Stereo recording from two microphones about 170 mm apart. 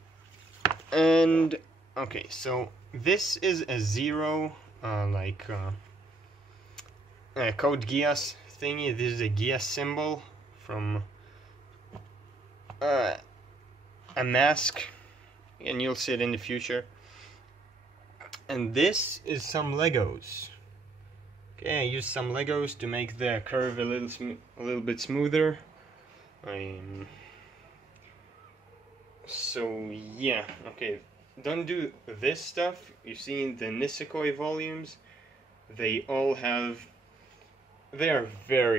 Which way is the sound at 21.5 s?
10° right (ahead or behind).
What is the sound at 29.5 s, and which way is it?
Speech, 5° right (ahead or behind).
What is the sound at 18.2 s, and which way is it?
Tick-tock, centre (ahead or behind).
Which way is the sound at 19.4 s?
20° right (ahead or behind).